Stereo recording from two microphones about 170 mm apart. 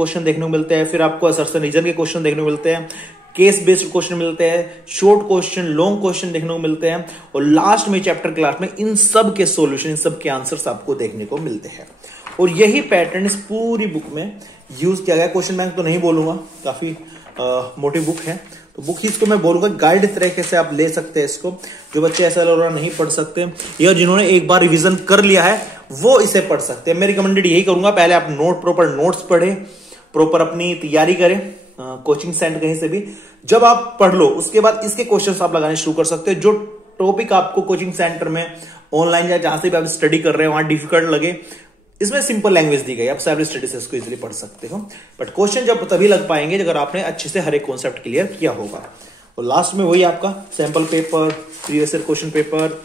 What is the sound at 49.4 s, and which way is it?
Speech, 25° right (ahead or behind).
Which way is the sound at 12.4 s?
10° right (ahead or behind).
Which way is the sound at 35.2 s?
10° right (ahead or behind).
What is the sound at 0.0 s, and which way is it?
A man's voice, 5° right (ahead or behind).